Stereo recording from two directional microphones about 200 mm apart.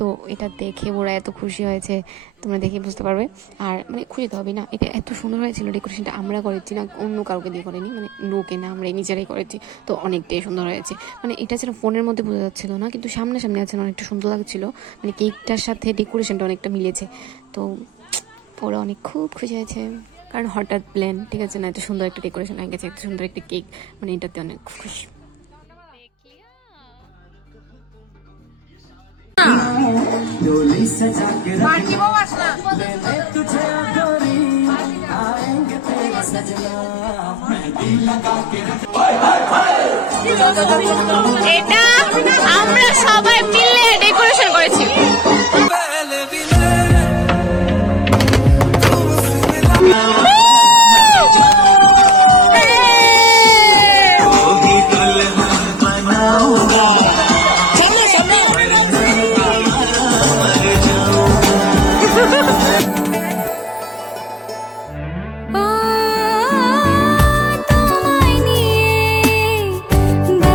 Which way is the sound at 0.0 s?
30° right (ahead or behind).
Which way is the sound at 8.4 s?
25° right (ahead or behind).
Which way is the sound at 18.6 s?
25° right (ahead or behind).